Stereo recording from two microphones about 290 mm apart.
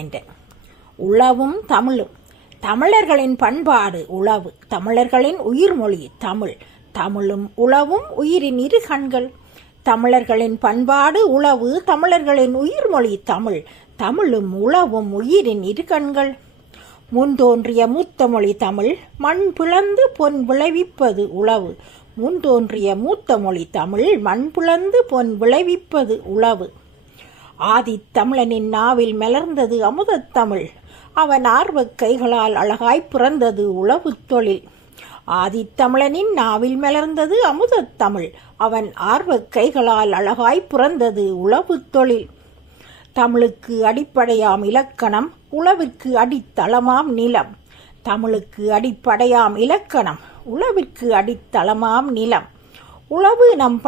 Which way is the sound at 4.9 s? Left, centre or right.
Centre.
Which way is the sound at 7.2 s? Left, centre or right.
Centre.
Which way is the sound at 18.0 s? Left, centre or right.
Right.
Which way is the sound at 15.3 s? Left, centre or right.
Centre.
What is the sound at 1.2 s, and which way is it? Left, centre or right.
Speech, centre.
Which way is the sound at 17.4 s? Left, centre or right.
Right.